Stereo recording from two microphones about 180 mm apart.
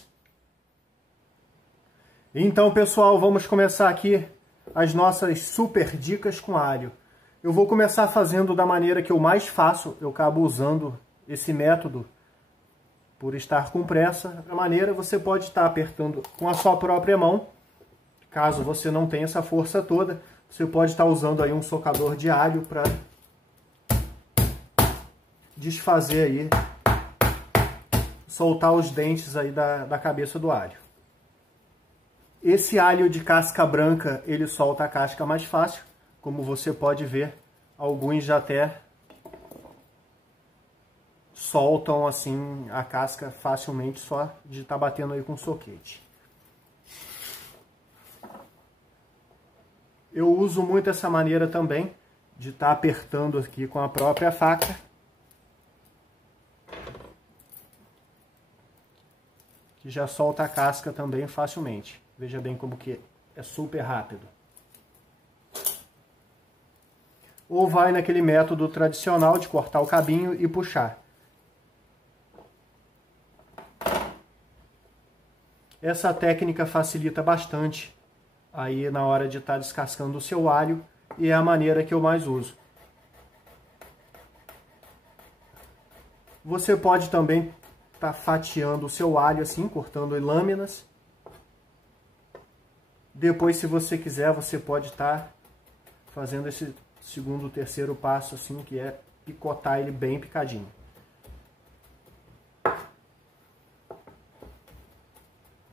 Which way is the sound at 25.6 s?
20° left (ahead or behind).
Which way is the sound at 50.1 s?
10° left (ahead or behind).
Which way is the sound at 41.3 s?
10° left (ahead or behind).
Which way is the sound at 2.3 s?
10° left (ahead or behind).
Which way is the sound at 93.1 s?
10° left (ahead or behind).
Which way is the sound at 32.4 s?
10° left (ahead or behind).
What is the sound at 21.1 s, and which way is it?
Speech, 15° left (ahead or behind).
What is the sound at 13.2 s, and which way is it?
Speech, 10° left (ahead or behind).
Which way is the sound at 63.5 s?
5° right (ahead or behind).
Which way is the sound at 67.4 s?
15° left (ahead or behind).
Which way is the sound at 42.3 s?
10° left (ahead or behind).